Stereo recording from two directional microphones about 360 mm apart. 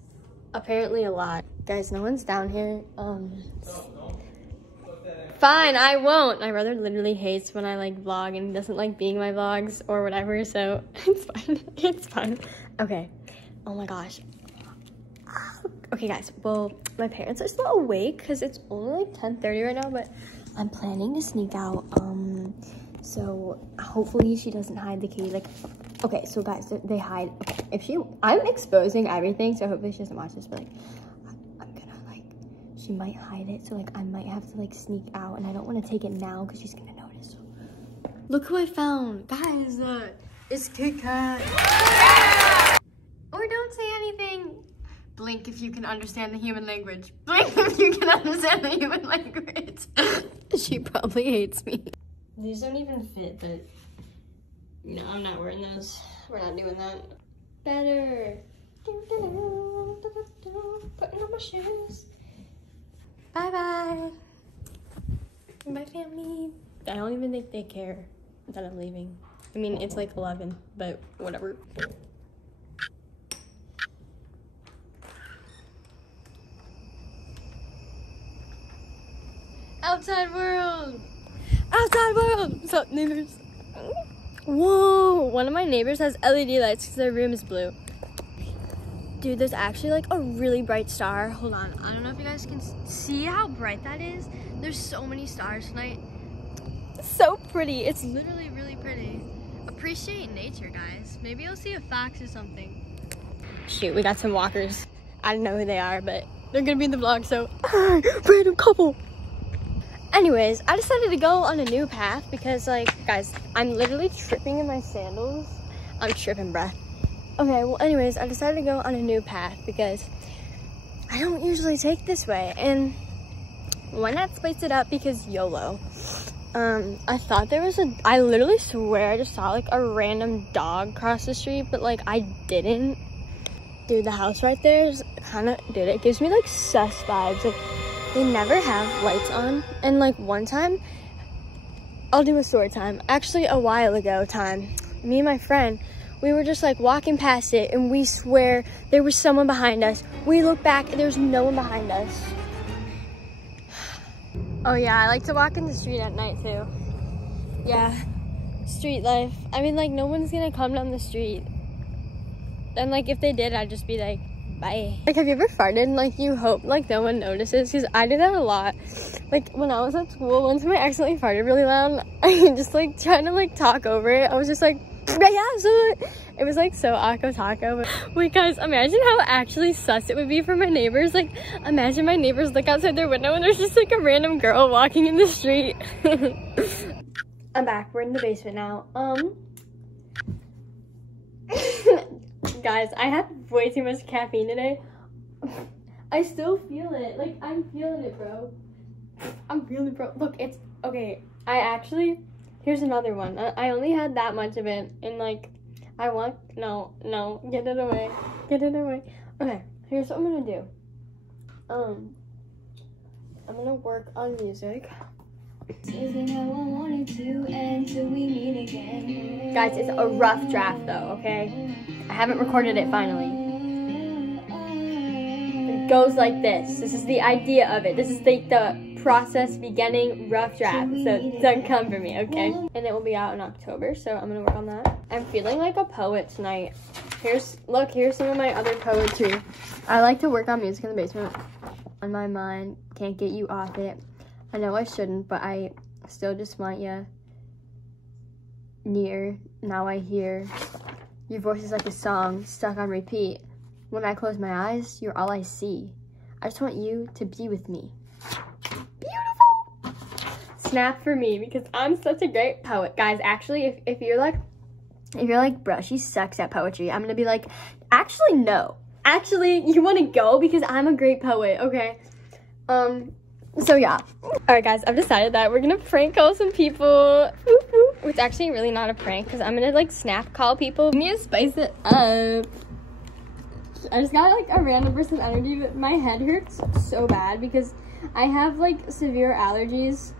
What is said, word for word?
Apparently a lot. Guys, no one's down here. Um, fine, I won't. My brother literally hates when I like vlog and doesn't like being in my vlogs or whatever, so it's fine. It's fine. Okay. Oh my gosh. Okay, guys. Well, my parents are still awake because it's only like ten thirty right now, but I'm planning to sneak out. Um, so hopefully she doesn't hide the key. Like, okay, so guys, they hide. Okay, if she, I'm exposing everything, so hopefully she doesn't watch this. But like, I'm gonna like, she might hide it, so like I might have to like sneak out, and I don't want to take it now because she's gonna notice. Look who I found, guys. Uh, it's Kit Kat. Yeah! Or don't say anything. Blink if you can understand the human language. Blink if you can understand the human language. She probably hates me. These don't even fit, but no, I'm not wearing those. We're not doing that. Better. Putting on my shoes. Bye-bye. Bye, family. I don't even think they care that I'm leaving. I mean, it's like eleven, but whatever. Outside world! Outside world! What's up, neighbors? Whoa! One of my neighbors has L E D lights because their room is blue. Dude, there's actually like a really bright star. Hold on. I don't know if you guys can see how bright that is. There's so many stars tonight. It's so pretty. It's literally really pretty. Appreciate nature, guys. Maybe you'll see a fox or something. Shoot, we got some walkers. I don't know who they are, but they're gonna be in the vlog, so random couple. Anyways, I decided to go on a new path because, like, guys, I'm literally tripping in my sandals. I'm tripping, bruh. Okay, well, anyways, I decided to go on a new path because I don't usually take this way. And why not spice it up because YOLO? Um, I thought there was a, I literally swear I just saw, like, a random dog cross the street, but, like, I didn't. Dude, the house right there is kind of, dude, it gives me, like, sus vibes. Like, they never have lights on, and like one time, I'll do a story time. Actually, a while ago time, me and my friend, we were just like walking past it, and we swear there was someone behind us. We look back, and there's no one behind us. Oh yeah, I like to walk in the street at night too. Yeah, street life. I mean, like no one's gonna come down the street, and like if they did, I'd just be like, bye. Like, have you ever farted and like you hope like no one notices? Because I do that a lot. Like when I was at school, one time I accidentally farted really loud. I just like trying to like talk over it. I was just like, yeah, so it was like so Akko Taco. Wait guys, imagine how actually sus it would be for my neighbors. Like imagine my neighbors look outside their window and there's just like a random girl walking in the street. I'm back. We're in the basement now. Um Guys, I had way too much caffeine today. I still feel it. Like, I'm feeling it, bro. I'm feeling it, bro. Look, it's... Okay, I actually... Here's another one. I, I only had that much of it. And, like, I want... No, no. Get it away. Get it away. Okay, here's what I'm gonna do. Um, I'm gonna work on music. Isn't how I wanted to end till we meet again. Guys, it's a rough draft, though, okay? I haven't recorded it finally. It goes like this. This is the idea of it. This is the, the process beginning rough draft. So don't come for me, okay? And it will be out in October, so I'm gonna work on that. I'm feeling like a poet tonight. Here's, look, here's some of my other poetry. I like to work on music in the basement. On my mind, can't get you off it. I know I shouldn't, but I still just want you near. Now I hear your voice is like a song stuck on repeat. When I close my eyes, you're all I see. I just want you to be with me. Beautiful! Snap for me because I'm such a great poet. Guys, actually, if, if you're like, if you're like, bro, she sucks at poetry, I'm gonna be like, actually, no. Actually, you wanna go because I'm a great poet, okay? Um, so yeah. All right, guys, I've decided that we're gonna prank call some people. It's actually really not a prank because I'm gonna like snap call people. I need to spice it up. I just got like a random burst of energy, but my head hurts so bad because I have like severe allergies.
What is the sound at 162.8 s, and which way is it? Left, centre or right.
Speech, centre.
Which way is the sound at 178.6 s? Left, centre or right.
Centre.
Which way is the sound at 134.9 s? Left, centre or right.
Centre.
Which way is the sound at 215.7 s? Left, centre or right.
Centre.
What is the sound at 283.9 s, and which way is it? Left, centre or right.
A woman's voice, centre.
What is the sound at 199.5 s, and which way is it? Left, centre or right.
A woman's voice, centre.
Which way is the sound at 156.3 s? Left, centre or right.
Centre.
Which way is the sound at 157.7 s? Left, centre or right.
Left.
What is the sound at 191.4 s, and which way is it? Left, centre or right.
Speech, centre.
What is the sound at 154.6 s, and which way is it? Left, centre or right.
A woman's voice, centre.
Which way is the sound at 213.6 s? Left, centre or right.
Centre.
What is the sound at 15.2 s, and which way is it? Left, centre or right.
A woman's voice, centre.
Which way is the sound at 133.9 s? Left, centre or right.
Centre.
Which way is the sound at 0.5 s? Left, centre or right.
Centre.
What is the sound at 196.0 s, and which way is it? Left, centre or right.
A woman's voice, centre.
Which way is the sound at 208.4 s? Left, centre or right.
Centre.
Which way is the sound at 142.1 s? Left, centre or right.
Centre.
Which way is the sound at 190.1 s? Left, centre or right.
Centre.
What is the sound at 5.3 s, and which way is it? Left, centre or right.
A woman's voice, centre.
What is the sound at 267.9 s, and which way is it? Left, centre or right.
A woman's voice, centre.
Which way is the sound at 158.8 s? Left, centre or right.
Centre.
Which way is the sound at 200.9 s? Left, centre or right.
Centre.